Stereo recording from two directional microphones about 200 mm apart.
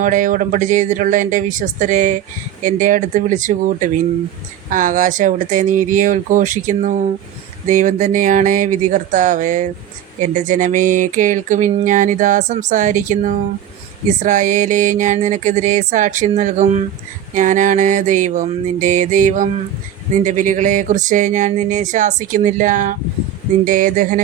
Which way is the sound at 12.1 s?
40° right (ahead or behind).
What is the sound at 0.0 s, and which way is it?
Speech, 40° right (ahead or behind).